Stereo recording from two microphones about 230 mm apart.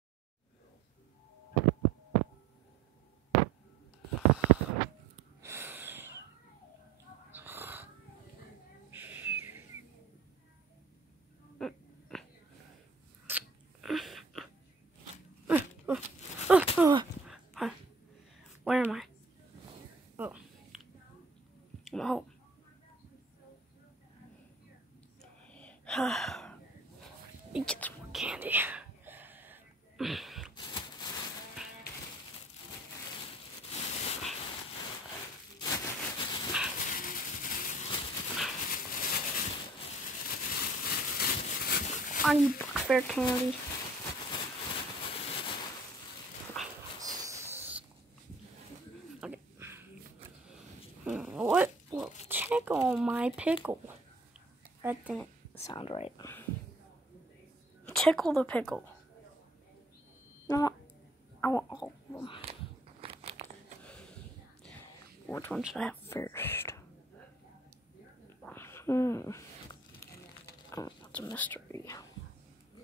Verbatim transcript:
Oh, oh, oh. Where am I? Oh, I'm home. Get some more candy. I need Buck Fair candy. Okay. What will tickle my pickle? That didn't sound right. Tickle the pickle. No, I want all of them. Which one should I have first? Hmm. Oh, it's a mystery.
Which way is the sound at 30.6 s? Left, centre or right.
Centre.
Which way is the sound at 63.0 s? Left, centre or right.
Right.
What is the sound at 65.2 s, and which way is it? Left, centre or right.
Speech, centre.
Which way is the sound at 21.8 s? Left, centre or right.
Centre.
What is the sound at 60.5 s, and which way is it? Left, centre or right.
Speech, centre.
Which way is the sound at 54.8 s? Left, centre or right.
Centre.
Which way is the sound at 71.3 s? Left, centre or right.
Centre.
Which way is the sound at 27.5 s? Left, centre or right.
Centre.